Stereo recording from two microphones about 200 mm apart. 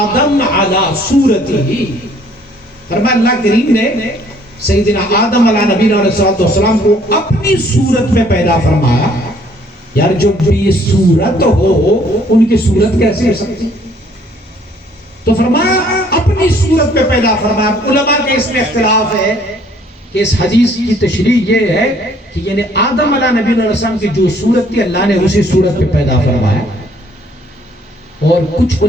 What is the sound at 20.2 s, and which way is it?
A man's voice, 60° left (ahead or behind).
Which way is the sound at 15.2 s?
50° left (ahead or behind).